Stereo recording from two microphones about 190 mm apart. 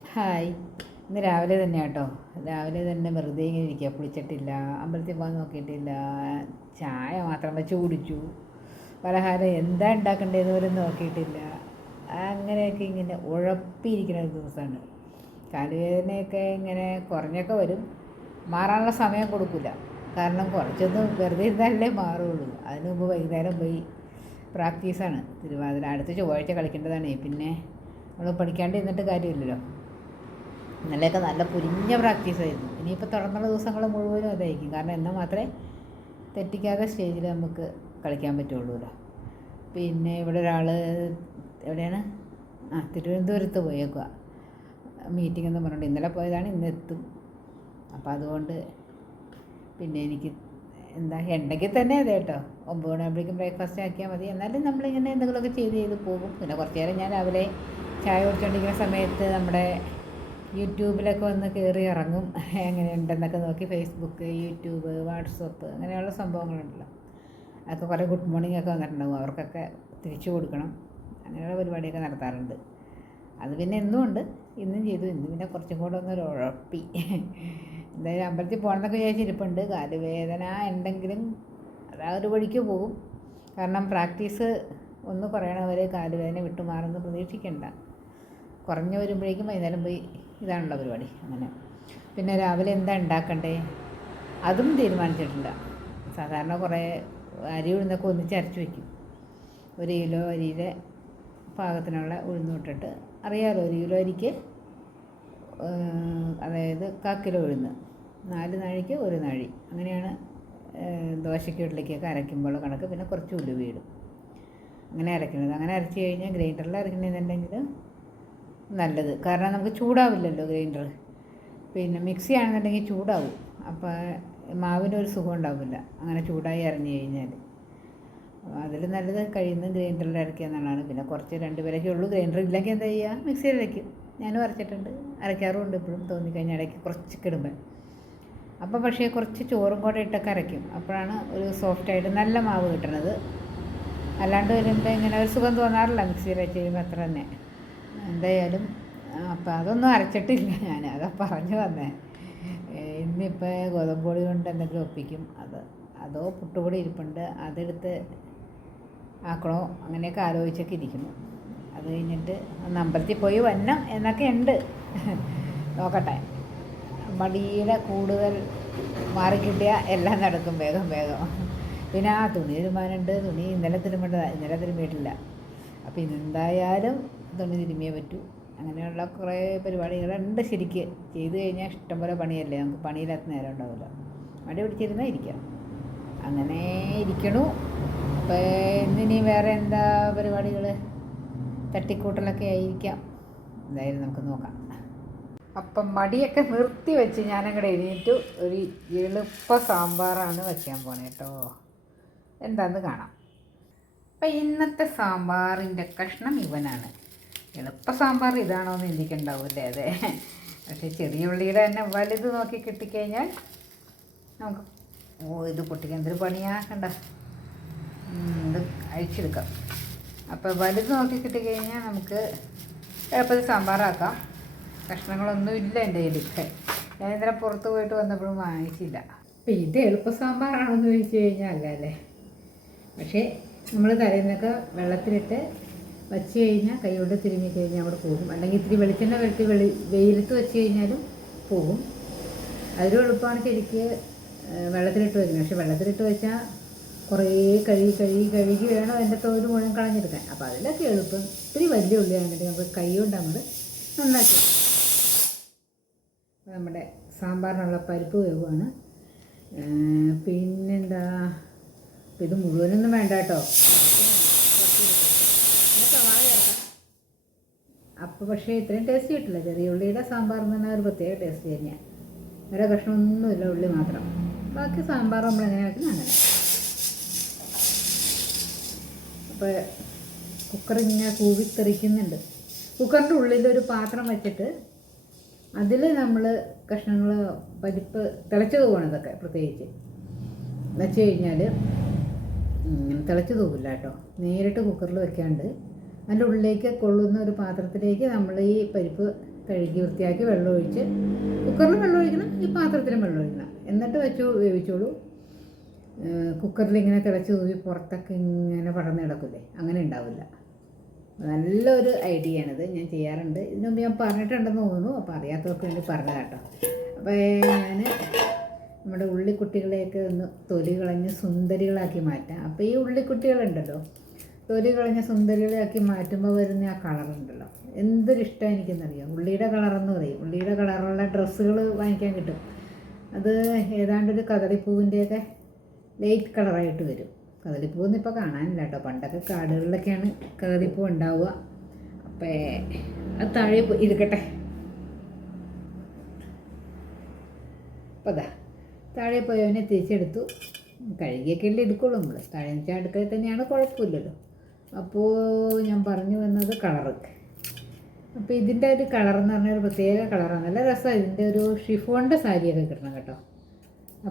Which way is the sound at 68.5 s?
Centre (ahead or behind).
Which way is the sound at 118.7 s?
Centre (ahead or behind).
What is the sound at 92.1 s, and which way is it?
A woman's voice, 5° left (ahead or behind).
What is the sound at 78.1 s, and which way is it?
A woman's voice, centre (ahead or behind).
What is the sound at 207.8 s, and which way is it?
Speech, 5° left (ahead or behind).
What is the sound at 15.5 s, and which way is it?
Speech, centre (ahead or behind).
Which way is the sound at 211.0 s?
10° left (ahead or behind).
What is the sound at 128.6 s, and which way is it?
A woman's voice, 5° right (ahead or behind).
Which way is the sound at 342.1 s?
Centre (ahead or behind).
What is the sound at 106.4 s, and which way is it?
A woman's voice, 5° right (ahead or behind).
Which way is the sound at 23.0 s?
5° right (ahead or behind).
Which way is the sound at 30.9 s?
5° right (ahead or behind).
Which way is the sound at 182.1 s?
Centre (ahead or behind).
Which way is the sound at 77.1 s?
15° right (ahead or behind).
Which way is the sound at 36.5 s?
Centre (ahead or behind).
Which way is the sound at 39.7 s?
Centre (ahead or behind).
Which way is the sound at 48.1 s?
5° right (ahead or behind).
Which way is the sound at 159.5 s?
5° right (ahead or behind).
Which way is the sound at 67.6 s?
5° right (ahead or behind).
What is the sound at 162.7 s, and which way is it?
A woman's voice, centre (ahead or behind).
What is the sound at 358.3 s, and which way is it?
A woman's voice, 5° right (ahead or behind).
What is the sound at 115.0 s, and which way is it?
A woman's voice, centre (ahead or behind).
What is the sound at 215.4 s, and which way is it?
Speech, 5° left (ahead or behind).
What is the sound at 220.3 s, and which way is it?
Speech, centre (ahead or behind).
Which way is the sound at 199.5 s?
10° right (ahead or behind).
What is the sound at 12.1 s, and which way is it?
Speech, centre (ahead or behind).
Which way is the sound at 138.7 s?
Centre (ahead or behind).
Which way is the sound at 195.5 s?
10° right (ahead or behind).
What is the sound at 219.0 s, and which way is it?
Speech, 5° left (ahead or behind).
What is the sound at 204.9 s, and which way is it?
Speech, 5° left (ahead or behind).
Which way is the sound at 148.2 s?
Centre (ahead or behind).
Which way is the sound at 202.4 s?
10° right (ahead or behind).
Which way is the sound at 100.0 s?
5° right (ahead or behind).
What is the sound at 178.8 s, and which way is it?
A woman's voice, centre (ahead or behind).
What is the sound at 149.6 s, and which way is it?
A woman's voice, 10° right (ahead or behind).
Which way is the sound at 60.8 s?
5° right (ahead or behind).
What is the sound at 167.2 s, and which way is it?
A woman's voice, centre (ahead or behind).